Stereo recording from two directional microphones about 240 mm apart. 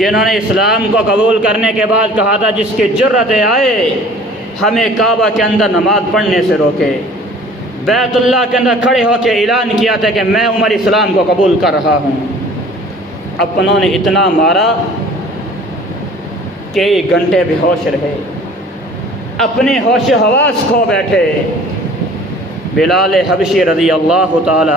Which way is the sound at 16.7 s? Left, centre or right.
Centre.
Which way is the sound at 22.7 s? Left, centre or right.
Centre.